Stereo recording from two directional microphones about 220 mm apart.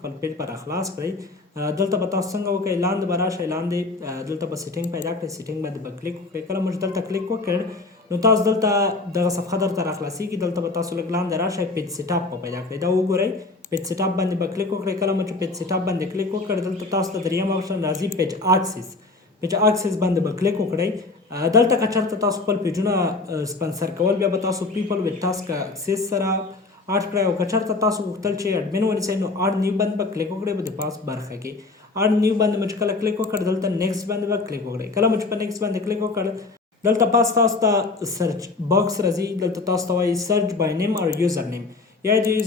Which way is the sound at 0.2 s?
15° right (ahead or behind).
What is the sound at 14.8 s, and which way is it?
A man's voice, 15° right (ahead or behind).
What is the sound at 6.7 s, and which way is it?
A man's voice, 15° right (ahead or behind).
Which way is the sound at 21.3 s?
15° right (ahead or behind).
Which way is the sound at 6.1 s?
45° right (ahead or behind).